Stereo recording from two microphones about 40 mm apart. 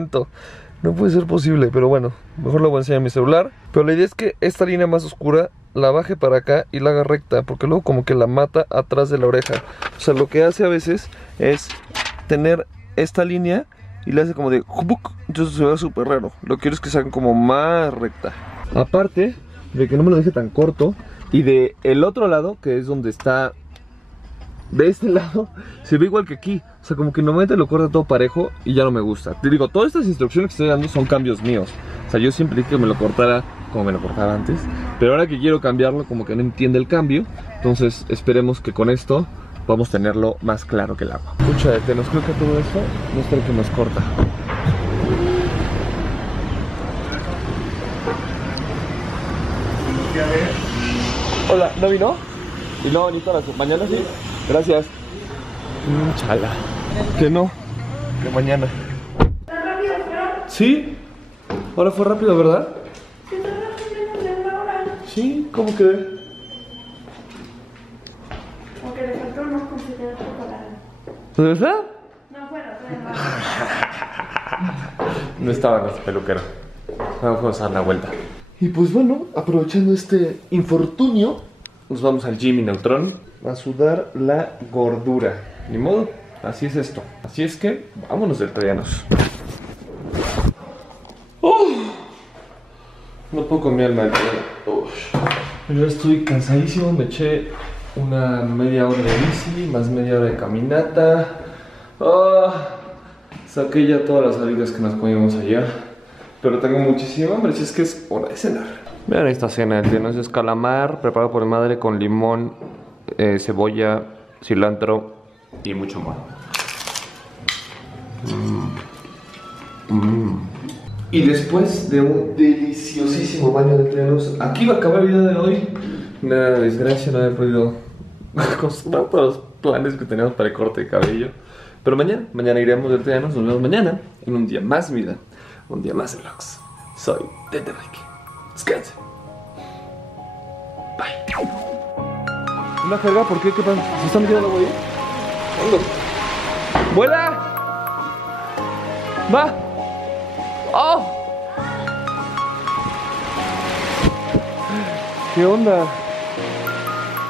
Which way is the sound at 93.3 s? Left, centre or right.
Centre.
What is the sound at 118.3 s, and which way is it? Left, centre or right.
Roaring cats, centre.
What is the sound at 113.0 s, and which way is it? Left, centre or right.
A man's voice, right.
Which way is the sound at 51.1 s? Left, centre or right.
Left.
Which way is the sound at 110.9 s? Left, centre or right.
Centre.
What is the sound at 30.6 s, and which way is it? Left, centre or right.
Speech, centre.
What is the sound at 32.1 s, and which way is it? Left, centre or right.
Speech, centre.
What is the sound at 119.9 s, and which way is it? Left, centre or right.
A man's voice, centre.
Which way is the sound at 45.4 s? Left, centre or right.
Right.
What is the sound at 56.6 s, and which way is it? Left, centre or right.
Vehicle, right.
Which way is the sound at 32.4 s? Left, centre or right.
Centre.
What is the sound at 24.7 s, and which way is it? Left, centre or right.
Speech, centre.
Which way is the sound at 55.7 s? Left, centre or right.
Centre.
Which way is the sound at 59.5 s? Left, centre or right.
Centre.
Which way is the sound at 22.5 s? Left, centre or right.
Centre.